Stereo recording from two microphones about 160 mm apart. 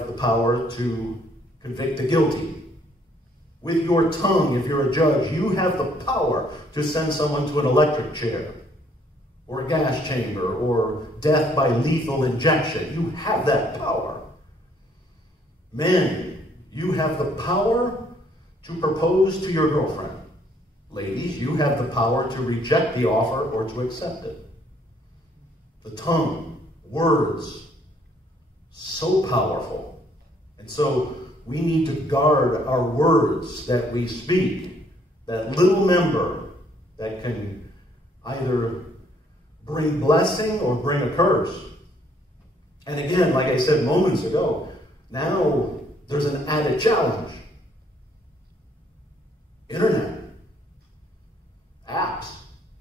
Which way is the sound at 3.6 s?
25° left (ahead or behind).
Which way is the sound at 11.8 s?
30° left (ahead or behind).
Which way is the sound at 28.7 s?
25° left (ahead or behind).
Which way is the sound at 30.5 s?
30° left (ahead or behind).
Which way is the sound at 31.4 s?
25° left (ahead or behind).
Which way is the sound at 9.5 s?
25° left (ahead or behind).